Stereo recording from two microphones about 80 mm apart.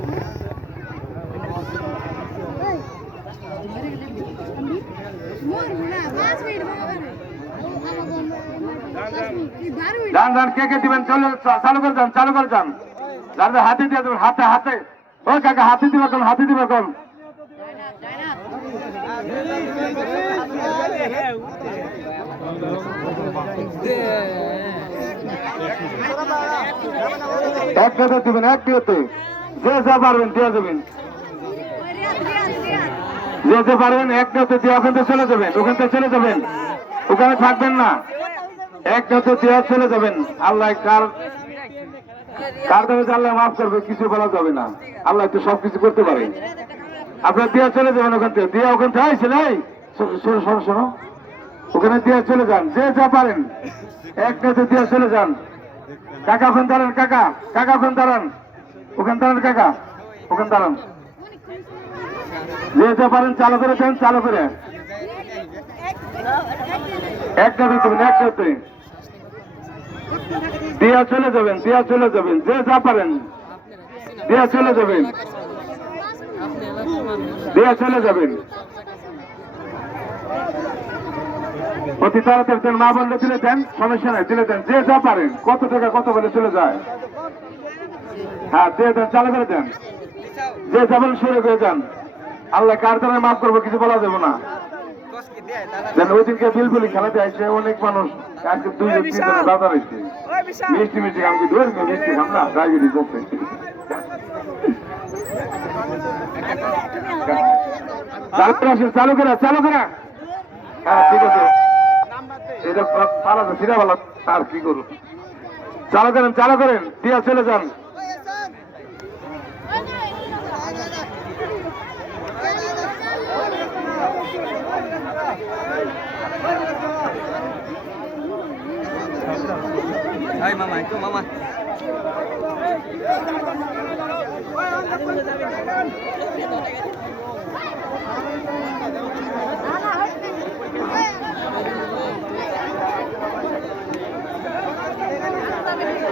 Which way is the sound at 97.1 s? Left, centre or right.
Centre.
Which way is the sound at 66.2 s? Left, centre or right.
Left.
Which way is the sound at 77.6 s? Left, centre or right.
Centre.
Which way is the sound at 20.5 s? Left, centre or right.
Centre.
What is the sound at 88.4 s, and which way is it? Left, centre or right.
A man's voice, centre.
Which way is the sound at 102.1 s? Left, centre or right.
Centre.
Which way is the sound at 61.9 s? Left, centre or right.
Right.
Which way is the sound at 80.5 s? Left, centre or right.
Right.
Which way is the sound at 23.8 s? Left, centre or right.
Left.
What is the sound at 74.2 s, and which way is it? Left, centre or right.
A man's voice, centre.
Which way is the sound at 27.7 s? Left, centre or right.
Left.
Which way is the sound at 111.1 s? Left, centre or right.
Centre.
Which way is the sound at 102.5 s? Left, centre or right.
Centre.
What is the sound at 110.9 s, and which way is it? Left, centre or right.
A man's voice, centre.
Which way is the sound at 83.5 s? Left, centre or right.
Centre.